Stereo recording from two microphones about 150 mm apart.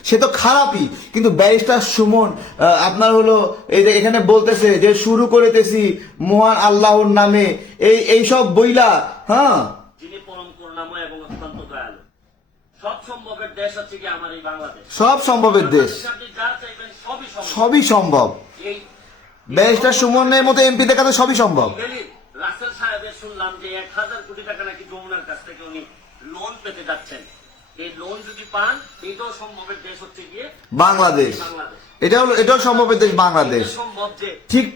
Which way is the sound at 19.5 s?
20° left (ahead or behind).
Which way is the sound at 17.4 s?
25° left (ahead or behind).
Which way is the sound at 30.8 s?
25° left (ahead or behind).